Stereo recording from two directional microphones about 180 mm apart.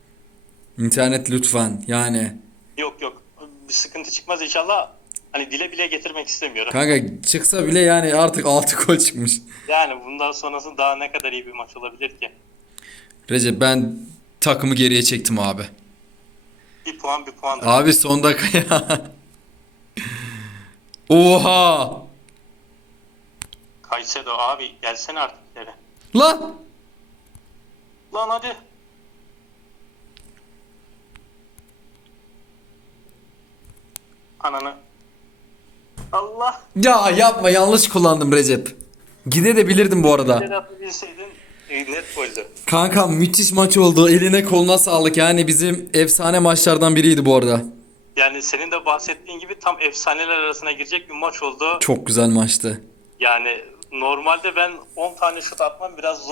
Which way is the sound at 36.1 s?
15° left (ahead or behind).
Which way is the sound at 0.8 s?
Centre (ahead or behind).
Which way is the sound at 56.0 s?
40° left (ahead or behind).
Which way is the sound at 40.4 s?
25° left (ahead or behind).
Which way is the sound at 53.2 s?
35° left (ahead or behind).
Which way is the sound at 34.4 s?
15° left (ahead or behind).